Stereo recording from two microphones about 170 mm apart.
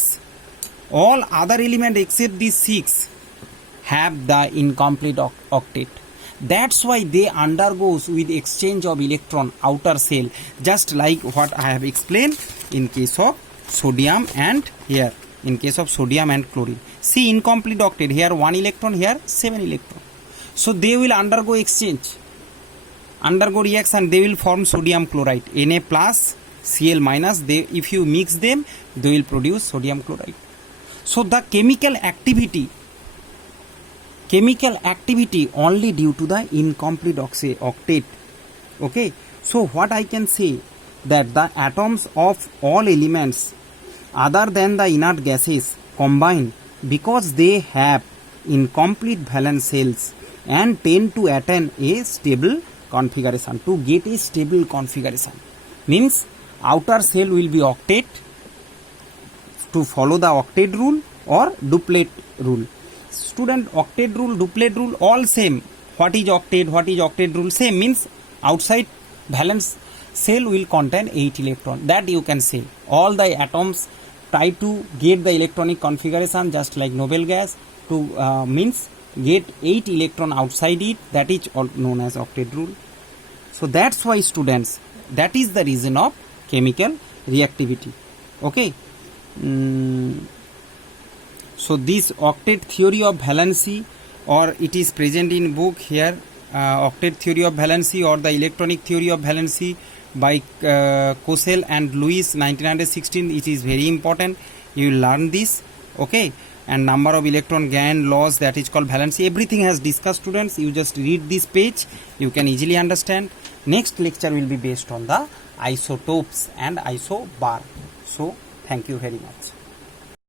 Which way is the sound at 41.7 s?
15° right (ahead or behind).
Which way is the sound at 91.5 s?
40° right (ahead or behind).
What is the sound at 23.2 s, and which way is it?
Speech, 35° right (ahead or behind).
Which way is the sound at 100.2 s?
50° right (ahead or behind).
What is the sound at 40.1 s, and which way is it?
Speech, 25° right (ahead or behind).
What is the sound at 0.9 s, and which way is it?
Speech, 45° right (ahead or behind).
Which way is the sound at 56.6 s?
20° right (ahead or behind).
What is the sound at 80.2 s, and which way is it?
Speech, 35° right (ahead or behind).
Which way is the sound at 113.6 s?
40° right (ahead or behind).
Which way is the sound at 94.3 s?
50° right (ahead or behind).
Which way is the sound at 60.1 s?
20° right (ahead or behind).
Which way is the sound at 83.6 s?
20° right (ahead or behind).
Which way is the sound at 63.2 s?
25° right (ahead or behind).